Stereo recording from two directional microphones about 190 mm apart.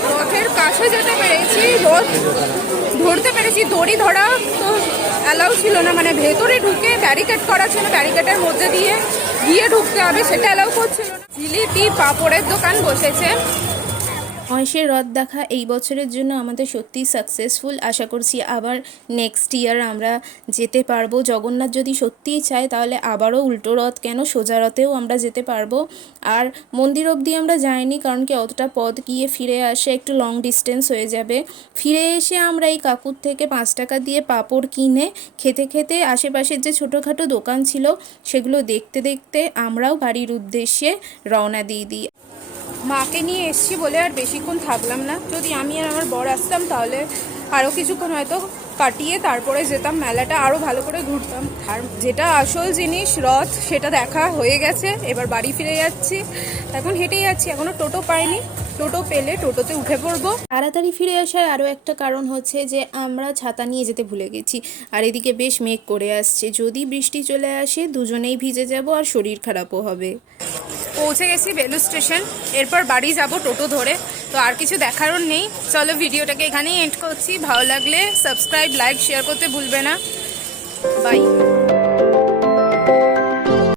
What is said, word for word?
রথের কাছে যেতে পেরেছি, রথ ধরতে পেরেছি, দড়ি ধরা তো অ্যালাউ ছিল না, মানে ভেতরে ঢুকে ব্যারিকেড করা ছিল, ব্যারিকেডের মধ্যে দিয়ে গিয়ে ঢুকতে হবে, সেটা অ্যালাউ করছিল না। জিলিপি পাঁপড়ের দোকান বসেছে। মহেশের রথ দেখা এই বছরের জন্য আমাদের সত্যিই সাকসেসফুল। আশা করছি আবার নেক্সট ইয়ার আমরা যেতে পারবো। জগন্নাথ যদি সত্যিই চায় তাহলে আবারও উল্টো রথ কেন, সোজা রথেও আমরা যেতে পারবো। আর মন্দির অবধি আমরা যাইনি, কারণ কি অতটা পথ গিয়ে ফিরে আসে একটু লং ডিস্টেন্স হয়ে যাবে। ফিরে এসে আমরা এই কাকুর থেকে পাঁচ টাকা দিয়ে পাঁপড় কিনে খেতে খেতে আশেপাশের যে ছোটোখাটো দোকান ছিল সেগুলো দেখতে দেখতে আমরাও বাড়ির উদ্দেশ্যে রওনা দিয়ে দিই। মাকে নিয়ে এসছি বলে আর বেশিক্ষণ থাকলাম না। যদি আমি আর আমার বর আসতাম তাহলে আরও কিছুক্ষণ হয়তো কাটিয়ে তারপরে যেতাম, মেলাটা আরও ভালো করে ঘুরতাম। আর যেটা আসল জিনিস রথ সেটা দেখা হয়ে গেছে, এবার বাড়ি ফিরে যাচ্ছি। এখন হেঁটেই যাচ্ছি, এখনও টোটো পাইনি, টোটো পেলে টোটোতে উঠে পড়বো। তাড়াতাড়ি ফিরে আসার আরও একটা কারণ হচ্ছে যে আমরা ছাতা নিয়ে যেতে ভুলে গেছি, আর এদিকে বেশ মেঘ করে আসছে। যদি বৃষ্টি চলে আসে দুজনেই ভিজে যাব আর শরীর খারাপও হবে। পৌঁছে গেছি বেলুড় স্টেশন, এরপর বাড়ি যাব টোটো ধরে। তো আর কিছু দেখারও নেই, চলো ভিডিওটাকে এখানেই এন্ড করছি। ভালো লাগলে সাবস্ক্রাইব, লাইক, শেয়ার করতে ভুলবে না। বাই।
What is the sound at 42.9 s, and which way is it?
Speech, centre (ahead or behind).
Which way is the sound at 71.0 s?
10° left (ahead or behind).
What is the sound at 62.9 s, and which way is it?
A woman's voice, 30° right (ahead or behind).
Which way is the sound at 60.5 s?
35° right (ahead or behind).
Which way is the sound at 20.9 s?
30° right (ahead or behind).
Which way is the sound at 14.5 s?
40° right (ahead or behind).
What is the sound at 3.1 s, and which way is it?
Speech, 5° left (ahead or behind).